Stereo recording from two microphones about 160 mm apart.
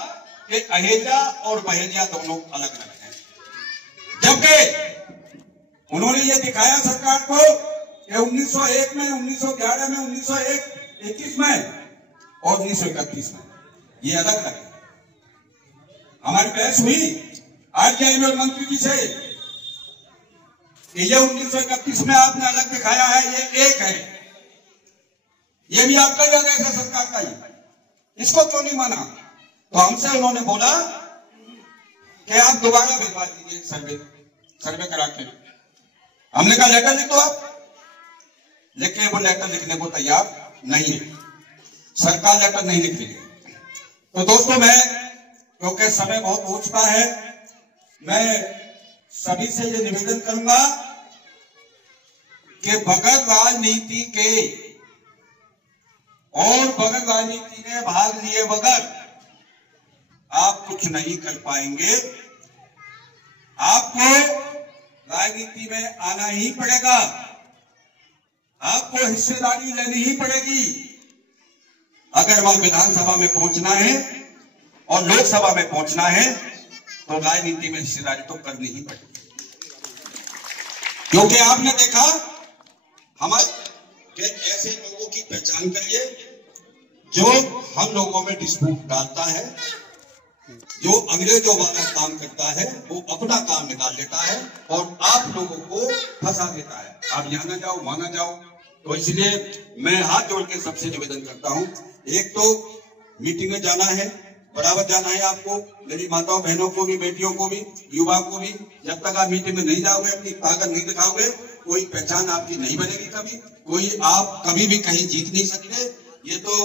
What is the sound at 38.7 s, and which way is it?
A man's voice, 25° right (ahead or behind).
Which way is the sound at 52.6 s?
25° right (ahead or behind).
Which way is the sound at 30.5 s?
30° right (ahead or behind).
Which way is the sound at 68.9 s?
25° right (ahead or behind).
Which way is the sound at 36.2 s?
25° right (ahead or behind).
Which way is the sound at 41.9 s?
25° right (ahead or behind).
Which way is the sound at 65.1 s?
10° right (ahead or behind).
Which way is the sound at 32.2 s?
25° right (ahead or behind).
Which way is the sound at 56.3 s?
25° right (ahead or behind).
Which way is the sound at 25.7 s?
35° right (ahead or behind).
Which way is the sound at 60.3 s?
Centre (ahead or behind).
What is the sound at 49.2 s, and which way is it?
A man's voice, 20° right (ahead or behind).